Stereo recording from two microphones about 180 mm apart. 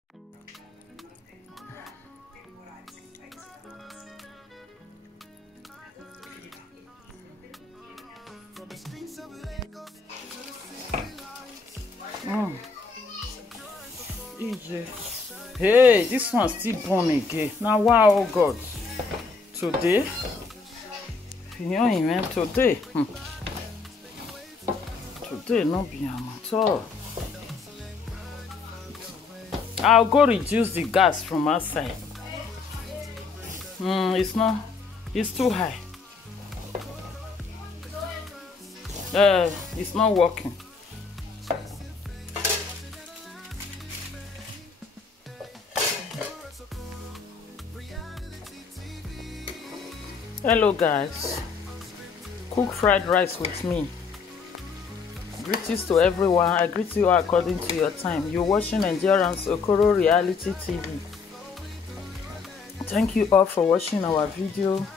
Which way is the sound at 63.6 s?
20° left (ahead or behind).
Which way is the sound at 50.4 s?
10° left (ahead or behind).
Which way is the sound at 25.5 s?
5° left (ahead or behind).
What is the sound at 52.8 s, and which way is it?
Speech, 10° left (ahead or behind).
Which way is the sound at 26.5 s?
15° left (ahead or behind).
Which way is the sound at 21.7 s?
Centre (ahead or behind).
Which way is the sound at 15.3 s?
5° right (ahead or behind).